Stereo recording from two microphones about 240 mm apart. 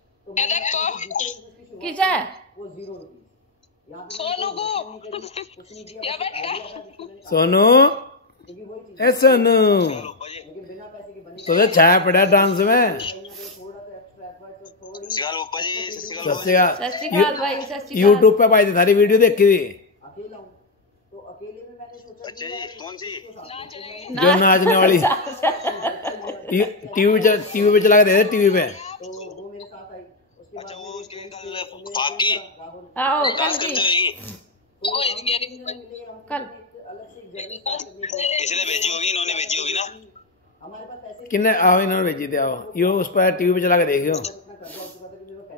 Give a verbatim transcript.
किसे सोनू को या बेटा सोनू ए सोनू तुझे छाया पड़ा डांस में। यूट्यूब पे पाई थी थारी वीडियो देखी थी जो नाचने वाली टीवी टीवी पे चला के दे टीवी पे। आओ कल कल किसी ने भेजी होगी, इन्होंने भेजी होगी ना। किन्ने आओ इन्होंने भेजी थी। आओ यो उस पर टीवी पे चला के देखियो।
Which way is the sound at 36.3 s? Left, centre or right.
Centre.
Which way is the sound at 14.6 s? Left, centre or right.
Centre.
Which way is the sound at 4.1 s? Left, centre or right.
Left.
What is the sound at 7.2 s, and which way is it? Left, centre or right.
A man's voice, left.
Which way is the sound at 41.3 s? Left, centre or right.
Left.